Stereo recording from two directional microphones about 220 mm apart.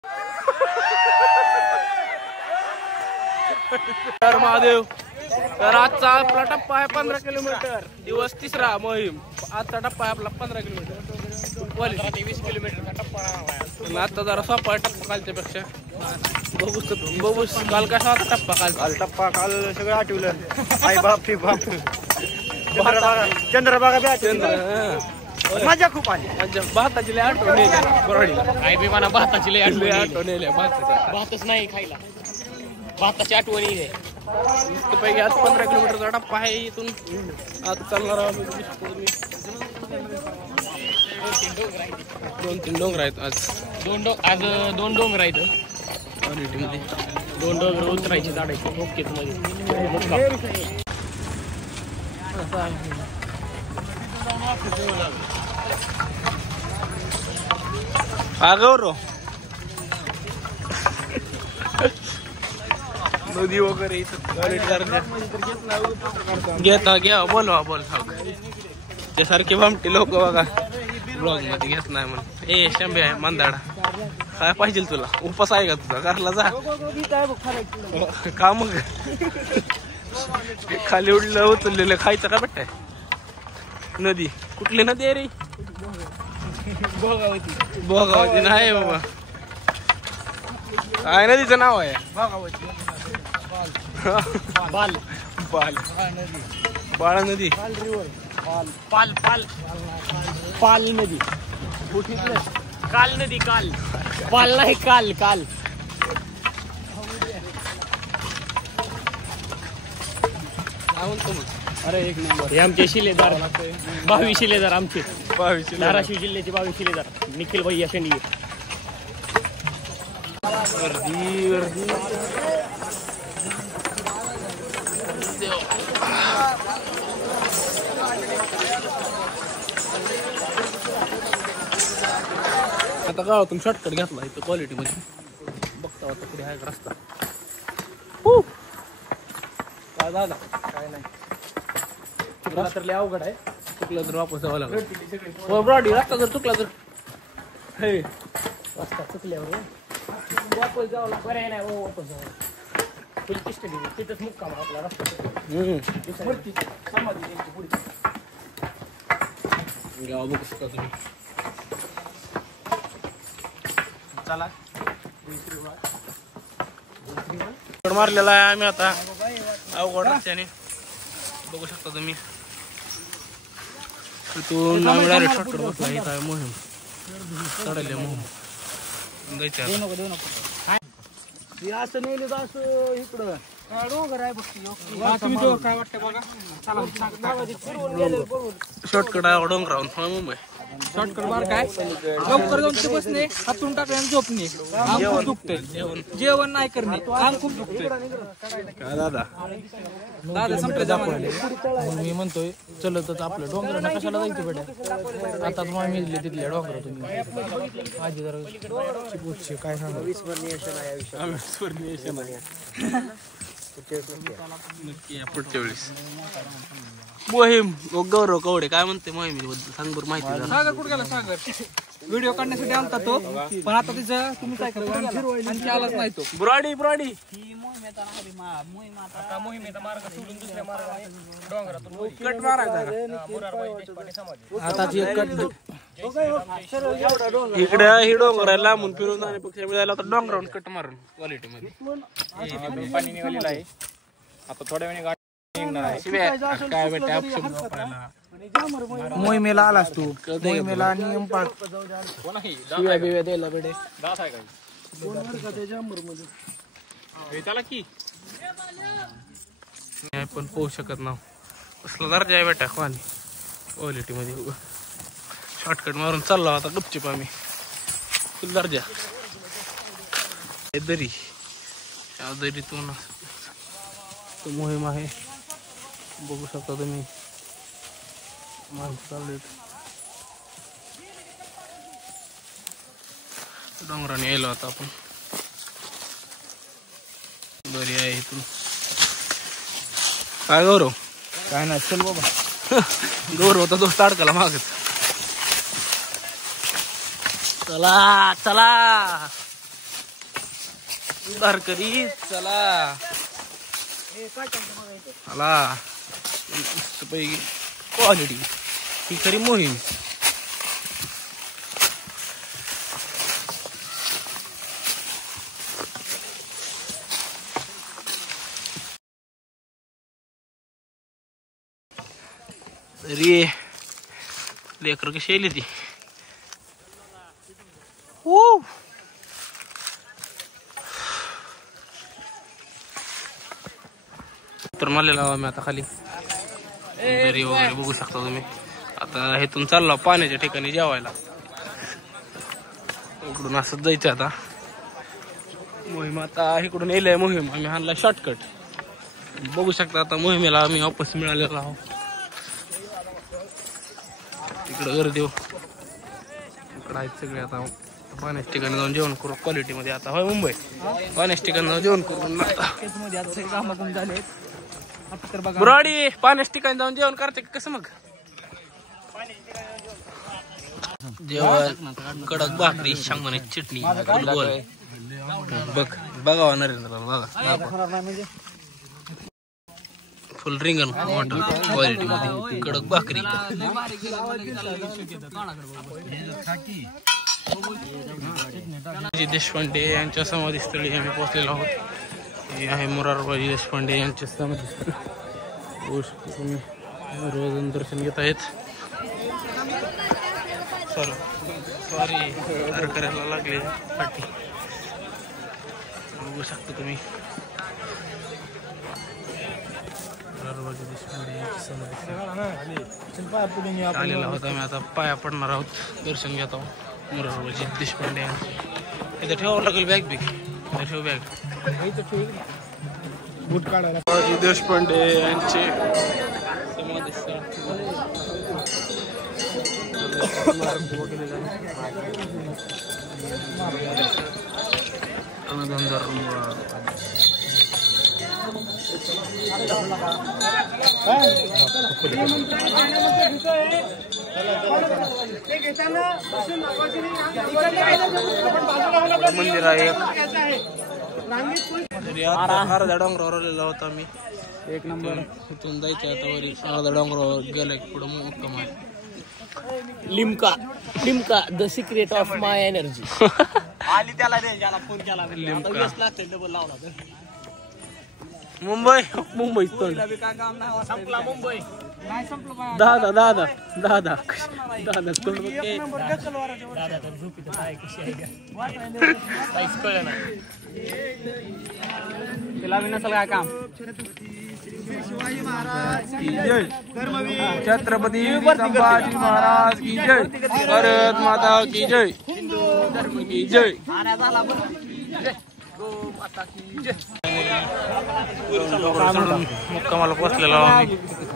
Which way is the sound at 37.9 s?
Centre (ahead or behind).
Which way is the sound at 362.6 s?
Centre (ahead or behind).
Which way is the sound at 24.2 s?
Centre (ahead or behind).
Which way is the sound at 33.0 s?
35° left (ahead or behind).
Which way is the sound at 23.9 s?
10° left (ahead or behind).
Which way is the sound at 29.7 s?
Centre (ahead or behind).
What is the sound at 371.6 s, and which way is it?
Speech, centre (ahead or behind).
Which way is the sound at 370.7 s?
Centre (ahead or behind).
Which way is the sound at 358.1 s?
Centre (ahead or behind).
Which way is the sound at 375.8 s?
10° left (ahead or behind).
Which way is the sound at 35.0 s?
5° right (ahead or behind).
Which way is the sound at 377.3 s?
35° right (ahead or behind).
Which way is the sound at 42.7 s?
Centre (ahead or behind).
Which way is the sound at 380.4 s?
Centre (ahead or behind).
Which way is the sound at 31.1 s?
35° left (ahead or behind).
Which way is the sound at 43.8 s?
45° left (ahead or behind).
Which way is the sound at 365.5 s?
10° right (ahead or behind).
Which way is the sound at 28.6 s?
25° left (ahead or behind).